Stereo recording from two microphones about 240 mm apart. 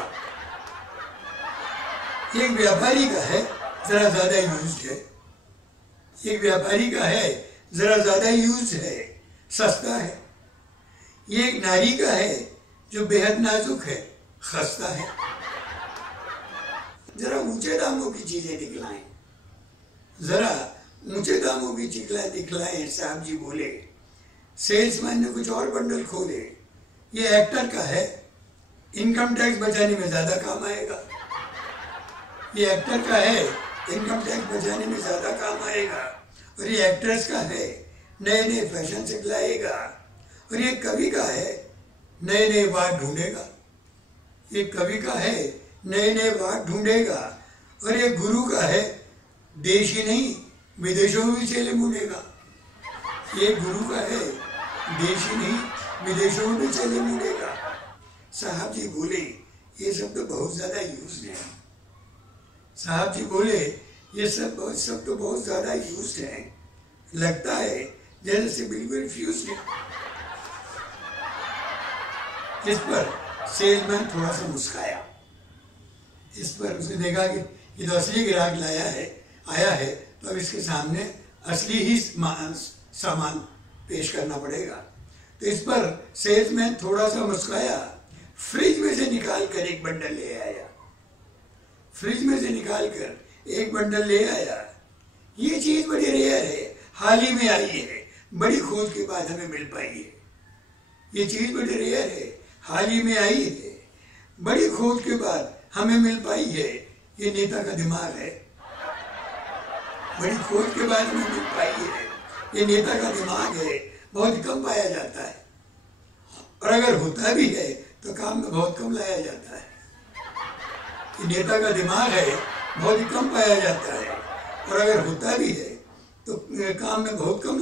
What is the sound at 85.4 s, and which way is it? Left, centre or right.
A man's voice, centre.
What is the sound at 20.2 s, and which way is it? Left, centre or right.
A man's voice, centre.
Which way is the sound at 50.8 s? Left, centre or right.
Centre.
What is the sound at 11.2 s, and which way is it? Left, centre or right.
A man's voice, centre.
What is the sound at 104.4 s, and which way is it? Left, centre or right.
A man's voice, centre.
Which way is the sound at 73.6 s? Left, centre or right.
Centre.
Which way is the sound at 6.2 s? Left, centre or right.
Centre.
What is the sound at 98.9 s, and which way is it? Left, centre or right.
A man's voice, centre.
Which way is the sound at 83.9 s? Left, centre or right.
Centre.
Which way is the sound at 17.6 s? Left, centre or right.
Centre.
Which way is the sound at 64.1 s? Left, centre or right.
Centre.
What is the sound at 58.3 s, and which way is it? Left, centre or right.
A man's voice, centre.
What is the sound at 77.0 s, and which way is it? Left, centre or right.
A man's voice, centre.